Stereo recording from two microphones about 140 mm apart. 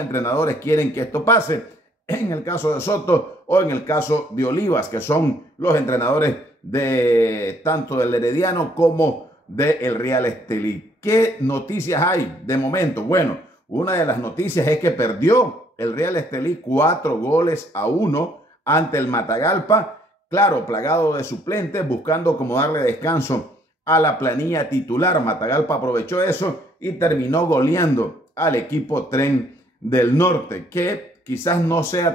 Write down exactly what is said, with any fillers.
entrenadores quieren que esto pase, en el caso de Soto o en el caso de Olivas, que son los entrenadores de tanto del Herediano como del Real Estelí. ¿Qué noticias hay de momento? Bueno, una de las noticias es que perdió el Real Estelí cuatro goles a uno ante el Matagalpa, claro, plagado de suplentes, buscando como darle descanso a la planilla titular. Matagalpa aprovechó eso y terminó goleando al equipo Tren del Norte, que quizás no sea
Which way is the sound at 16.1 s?
20° left (ahead or behind).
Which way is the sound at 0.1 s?
15° left (ahead or behind).